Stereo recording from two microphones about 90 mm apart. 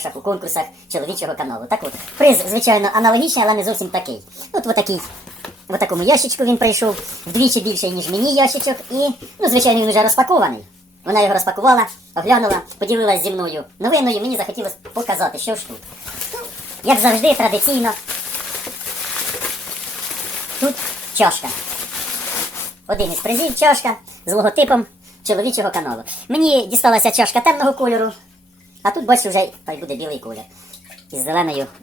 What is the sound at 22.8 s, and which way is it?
Speech, 30° right (ahead or behind).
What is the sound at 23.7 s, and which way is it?
Speech, 35° right (ahead or behind).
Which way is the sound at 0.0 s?
35° right (ahead or behind).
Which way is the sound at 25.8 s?
15° right (ahead or behind).